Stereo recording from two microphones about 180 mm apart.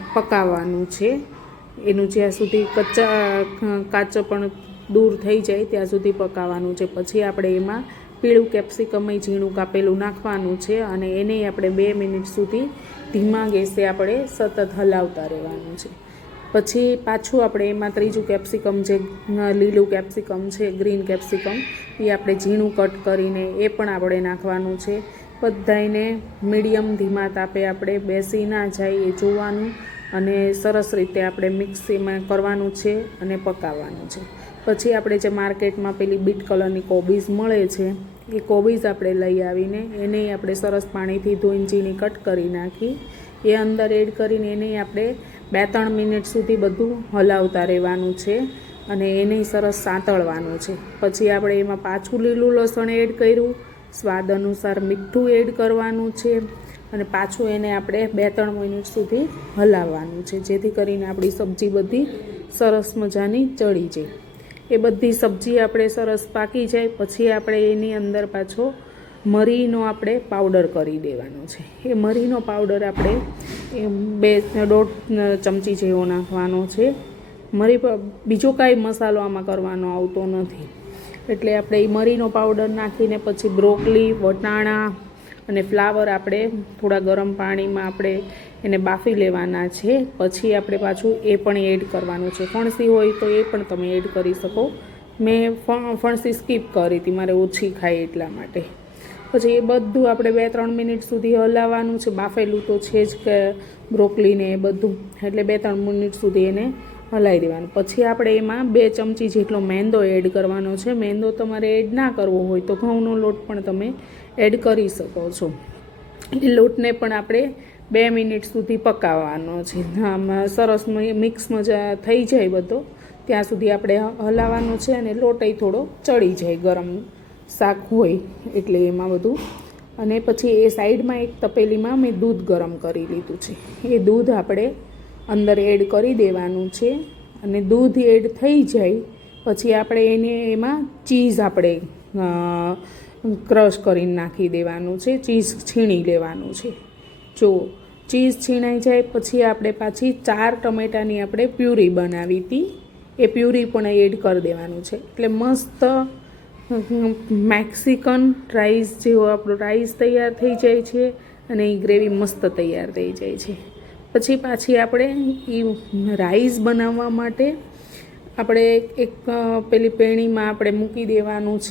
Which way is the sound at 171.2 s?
55° left (ahead or behind).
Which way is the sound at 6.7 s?
10° right (ahead or behind).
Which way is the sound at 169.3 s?
10° right (ahead or behind).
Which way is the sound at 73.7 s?
55° left (ahead or behind).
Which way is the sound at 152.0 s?
5° right (ahead or behind).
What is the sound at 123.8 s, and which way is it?
Speech, 5° left (ahead or behind).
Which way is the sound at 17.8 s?
10° right (ahead or behind).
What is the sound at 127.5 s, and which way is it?
A woman's voice, 45° left (ahead or behind).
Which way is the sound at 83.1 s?
10° right (ahead or behind).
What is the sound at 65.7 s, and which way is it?
A woman's voice, 10° left (ahead or behind).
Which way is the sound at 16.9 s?
75° left (ahead or behind).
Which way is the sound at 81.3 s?
65° left (ahead or behind).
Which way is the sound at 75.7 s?
5° left (ahead or behind).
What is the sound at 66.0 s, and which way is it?
Speech, centre (ahead or behind).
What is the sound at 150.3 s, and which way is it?
A woman's voice, 10° right (ahead or behind).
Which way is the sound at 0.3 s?
5° right (ahead or behind).